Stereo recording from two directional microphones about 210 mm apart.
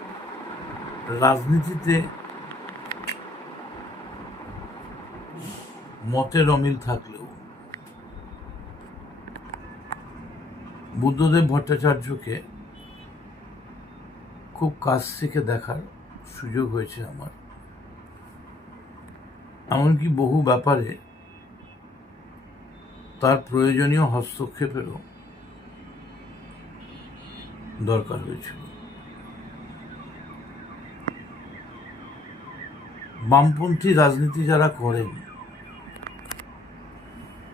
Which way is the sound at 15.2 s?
15° left (ahead or behind).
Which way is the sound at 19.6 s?
15° left (ahead or behind).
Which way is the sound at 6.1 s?
15° left (ahead or behind).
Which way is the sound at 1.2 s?
15° left (ahead or behind).